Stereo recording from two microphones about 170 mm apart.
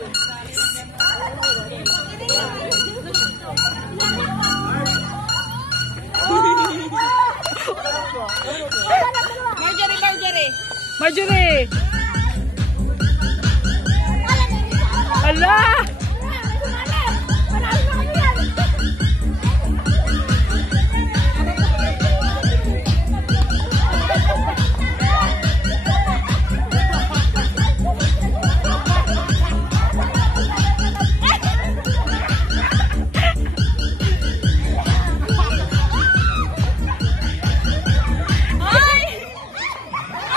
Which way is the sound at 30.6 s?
25° right (ahead or behind).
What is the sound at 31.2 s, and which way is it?
Music, 40° right (ahead or behind).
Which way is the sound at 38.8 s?
30° right (ahead or behind).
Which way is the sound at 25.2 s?
30° right (ahead or behind).